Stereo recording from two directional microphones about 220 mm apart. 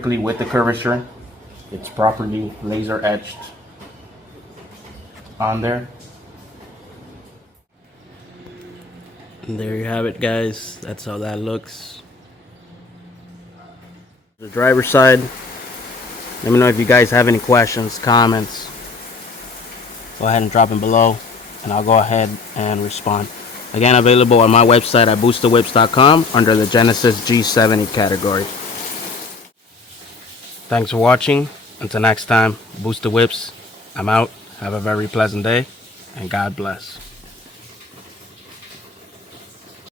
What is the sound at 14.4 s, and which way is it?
Speech, 10° left (ahead or behind).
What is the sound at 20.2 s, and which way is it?
Speech, 30° left (ahead or behind).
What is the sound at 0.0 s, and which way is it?
Speech, 10° right (ahead or behind).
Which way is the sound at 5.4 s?
10° right (ahead or behind).